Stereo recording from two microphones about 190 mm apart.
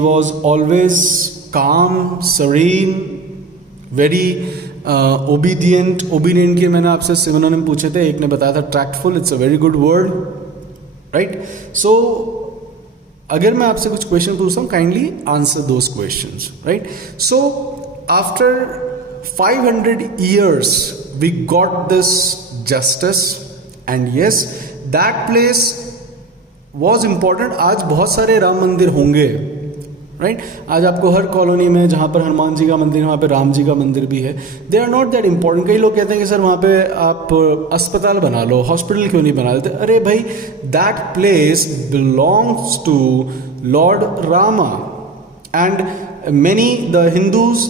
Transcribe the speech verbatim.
was always calm, serene, very uh, obedient. Obedient के मैंने आपसे सिनोनिम पूछे थे, एक ने बताया था tractful. It's a very good word, right? So अगर मैं आपसे कुछ क्वेश्चन पूछता हूँ, kindly answer those questions, right? So after five hundred years we got this justice, and yes, that place was important. आज बहुत सारे राम मंदिर होंगे, राइट right? आज आपको हर कॉलोनी में जहाँ पर हनुमान जी का मंदिर है वहाँ पे राम जी का मंदिर भी है. They are not that important. कई लोग कहते हैं कि सर वहाँ पे आप अस्पताल बना लो, हॉस्पिटल क्यों नहीं बना लेते? अरे भाई, that place belongs to Lord Rama, and many the Hindus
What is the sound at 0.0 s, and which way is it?
Mantra, 40° right (ahead or behind).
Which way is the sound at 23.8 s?
50° right (ahead or behind).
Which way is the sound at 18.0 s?
55° right (ahead or behind).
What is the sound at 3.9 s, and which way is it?
Mantra, 50° right (ahead or behind).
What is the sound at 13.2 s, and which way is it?
Mantra, 45° right (ahead or behind).